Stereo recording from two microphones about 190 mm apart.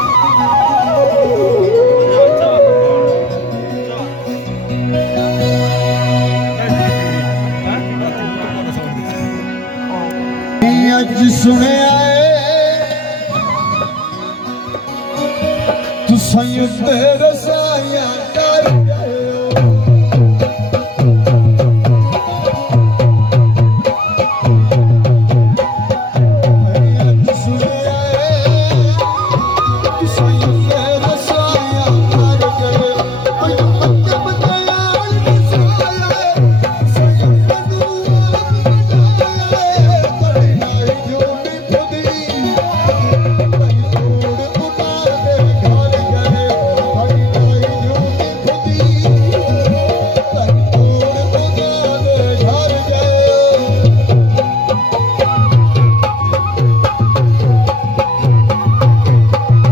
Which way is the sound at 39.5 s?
55° left (ahead or behind).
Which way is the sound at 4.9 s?
50° left (ahead or behind).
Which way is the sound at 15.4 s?
45° left (ahead or behind).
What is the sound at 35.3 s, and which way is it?
Music, 55° left (ahead or behind).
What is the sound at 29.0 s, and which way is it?
Music, 25° left (ahead or behind).